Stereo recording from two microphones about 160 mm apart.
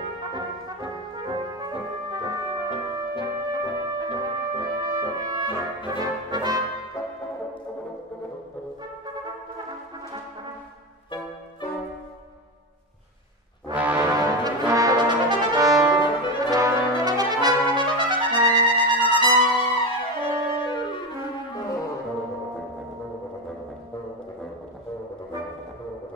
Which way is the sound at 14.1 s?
25° right (ahead or behind).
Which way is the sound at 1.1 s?
25° right (ahead or behind).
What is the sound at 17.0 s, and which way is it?
Trumpet, 25° right (ahead or behind).